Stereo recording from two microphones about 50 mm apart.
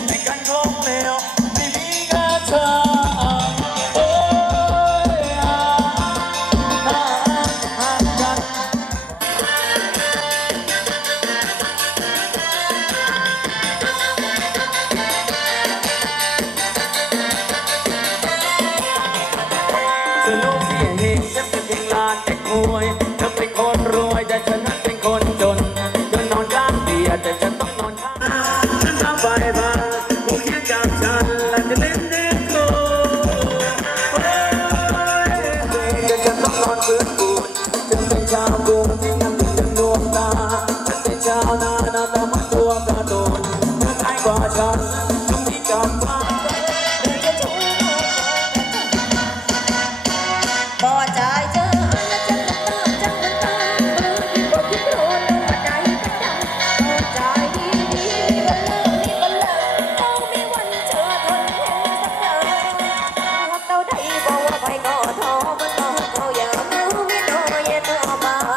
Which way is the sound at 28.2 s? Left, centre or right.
Left.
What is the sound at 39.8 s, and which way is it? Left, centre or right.
Music, centre.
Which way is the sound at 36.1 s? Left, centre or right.
Centre.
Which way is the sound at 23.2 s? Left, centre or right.
Centre.